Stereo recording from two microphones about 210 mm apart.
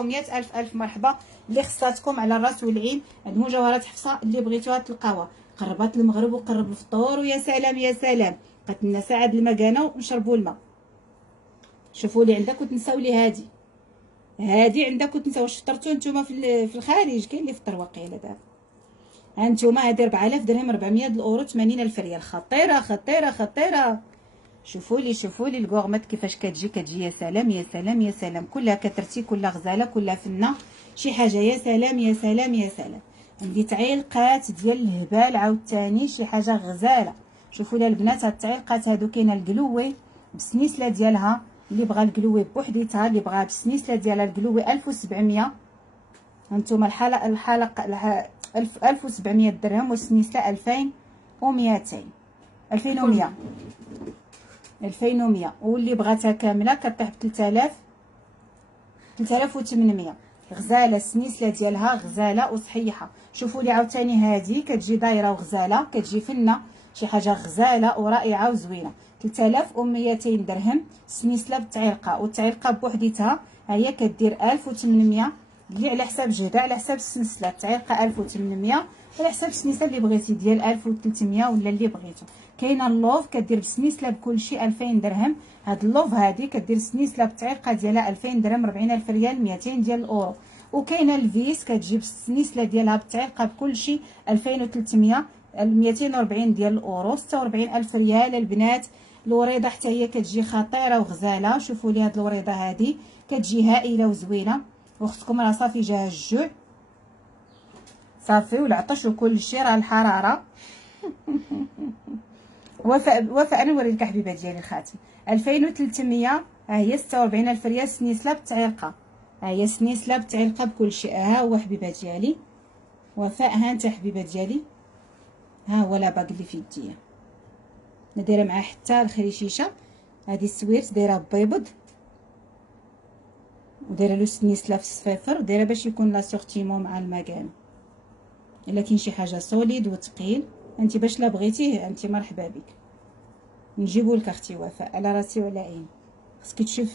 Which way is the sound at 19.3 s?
35° right (ahead or behind).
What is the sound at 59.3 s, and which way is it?
A woman's voice, 20° right (ahead or behind).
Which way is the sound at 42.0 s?
10° right (ahead or behind).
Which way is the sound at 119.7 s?
25° right (ahead or behind).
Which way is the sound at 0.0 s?
Centre (ahead or behind).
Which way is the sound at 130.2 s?
35° right (ahead or behind).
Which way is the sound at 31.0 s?
30° right (ahead or behind).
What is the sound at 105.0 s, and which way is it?
A woman's voice, 15° right (ahead or behind).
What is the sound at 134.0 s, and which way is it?
Speech, 35° right (ahead or behind).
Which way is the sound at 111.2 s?
15° right (ahead or behind).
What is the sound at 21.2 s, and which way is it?
Speech, 30° right (ahead or behind).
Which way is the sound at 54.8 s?
15° right (ahead or behind).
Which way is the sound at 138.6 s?
25° right (ahead or behind).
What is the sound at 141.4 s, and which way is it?
A woman's voice, 45° right (ahead or behind).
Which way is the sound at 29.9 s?
20° right (ahead or behind).